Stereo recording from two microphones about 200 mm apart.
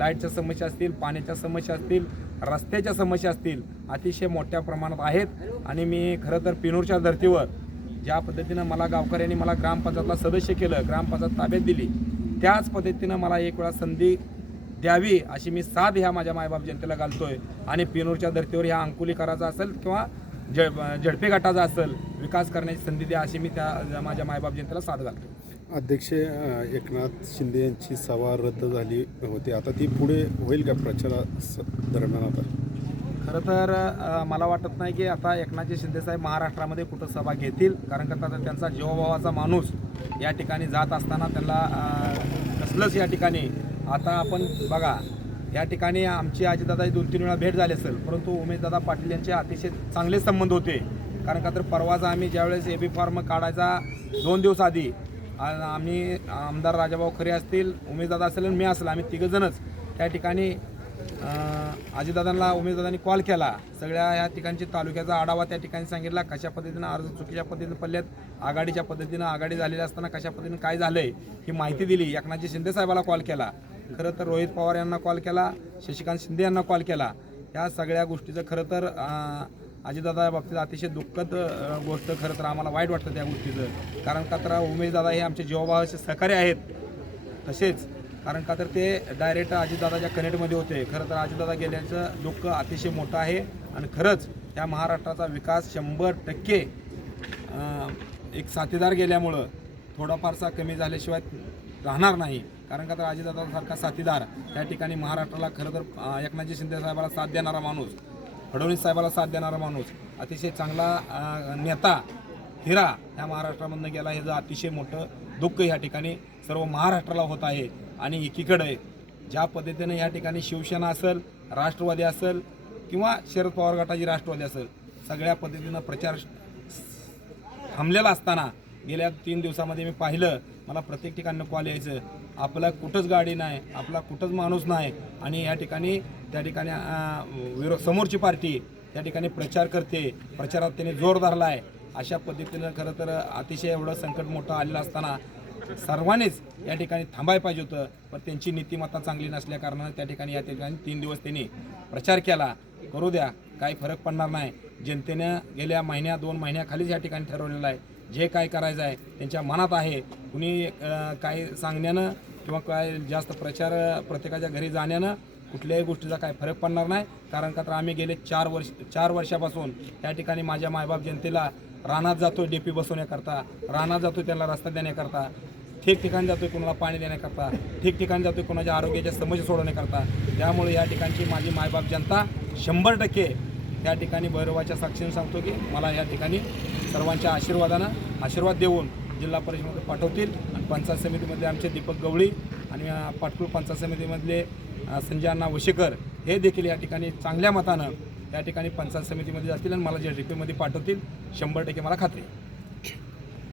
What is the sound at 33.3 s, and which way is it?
Speech, 5° left (ahead or behind).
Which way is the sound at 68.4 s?
5° left (ahead or behind).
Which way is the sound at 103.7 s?
25° left (ahead or behind).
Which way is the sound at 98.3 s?
25° left (ahead or behind).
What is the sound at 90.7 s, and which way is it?
A man's voice, 5° left (ahead or behind).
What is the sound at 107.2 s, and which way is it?
Speech, 25° left (ahead or behind).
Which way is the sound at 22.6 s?
5° left (ahead or behind).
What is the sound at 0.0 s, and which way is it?
A man's voice, 5° left (ahead or behind).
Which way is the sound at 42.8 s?
5° left (ahead or behind).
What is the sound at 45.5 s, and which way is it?
A man's voice, 5° left (ahead or behind).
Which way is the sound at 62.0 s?
5° left (ahead or behind).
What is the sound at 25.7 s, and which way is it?
Speech, 55° left (ahead or behind).